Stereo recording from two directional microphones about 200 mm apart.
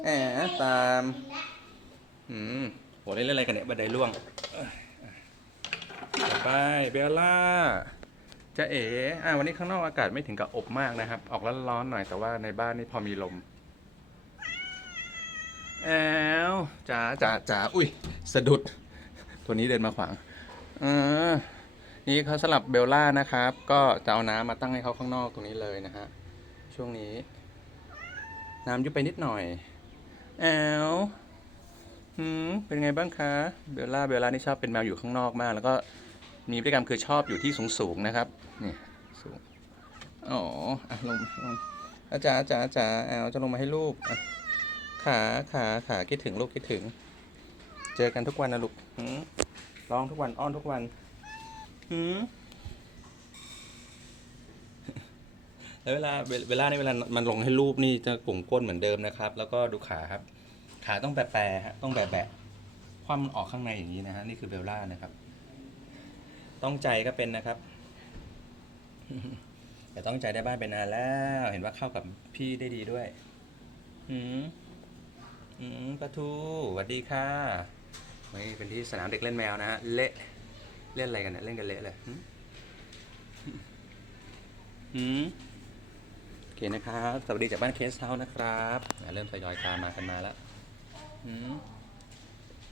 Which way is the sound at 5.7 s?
30° right (ahead or behind).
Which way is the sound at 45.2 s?
15° left (ahead or behind).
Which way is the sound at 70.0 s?
40° right (ahead or behind).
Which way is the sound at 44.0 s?
25° right (ahead or behind).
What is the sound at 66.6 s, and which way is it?
Speech, 30° right (ahead or behind).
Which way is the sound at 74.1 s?
40° right (ahead or behind).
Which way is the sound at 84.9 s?
30° right (ahead or behind).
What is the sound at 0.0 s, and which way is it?
A man's voice, 20° right (ahead or behind).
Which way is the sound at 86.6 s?
5° right (ahead or behind).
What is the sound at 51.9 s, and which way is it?
Speech, 15° right (ahead or behind).